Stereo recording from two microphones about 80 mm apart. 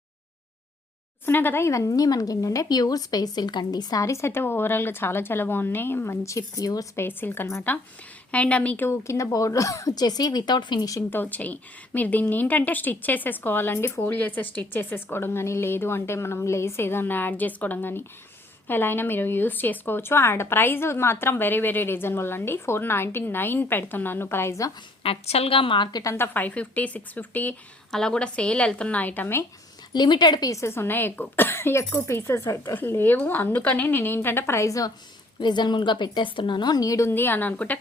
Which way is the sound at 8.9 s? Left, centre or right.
Left.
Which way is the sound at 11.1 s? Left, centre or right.
Left.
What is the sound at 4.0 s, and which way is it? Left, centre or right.
A woman's voice, left.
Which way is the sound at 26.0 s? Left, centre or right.
Left.